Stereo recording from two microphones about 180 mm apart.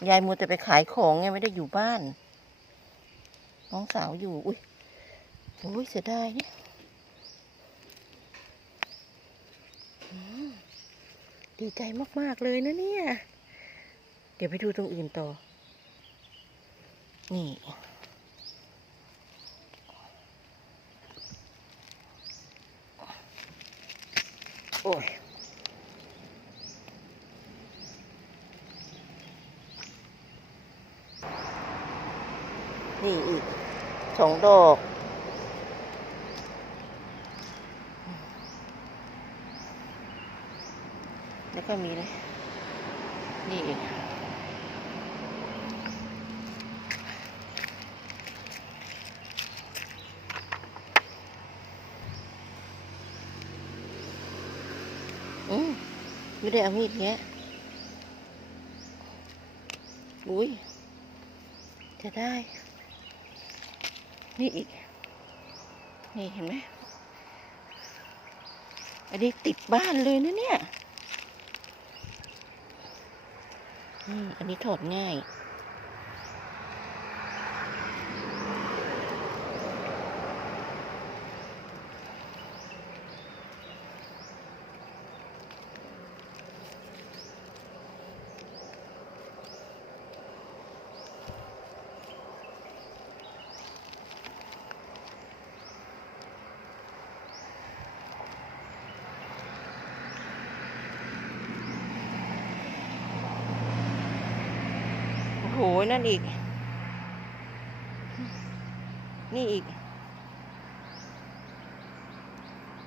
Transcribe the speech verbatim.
ยายมัวแต่ไปขายของไงไม่ได้อยู่บ้านน้องสาวอยู่อุ้ยโอ้ยเสียดายเนี่ยดีใจมากๆเลยนะเนี่ยเดี๋ยวไปดูตรงอื่นต่อนี่โอ้ยนี่อีกสองดอกแล้วก็มีเลยนี่อีกอืมไม่ได้เอามีดเนี้ยอุ้ยจะได้นี่อีกนี่เห็นไหมอันนี้ติดบ้านเลยนะเนี่ยอืมอันนี้ถอดง่ายโหนั่นอีกนี่อีก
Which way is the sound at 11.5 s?
15° right (ahead or behind).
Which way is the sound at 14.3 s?
15° right (ahead or behind).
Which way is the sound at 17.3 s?
10° right (ahead or behind).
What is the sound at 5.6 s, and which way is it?
Speech, 20° right (ahead or behind).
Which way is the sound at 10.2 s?
25° right (ahead or behind).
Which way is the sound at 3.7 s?
15° right (ahead or behind).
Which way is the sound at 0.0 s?
10° right (ahead or behind).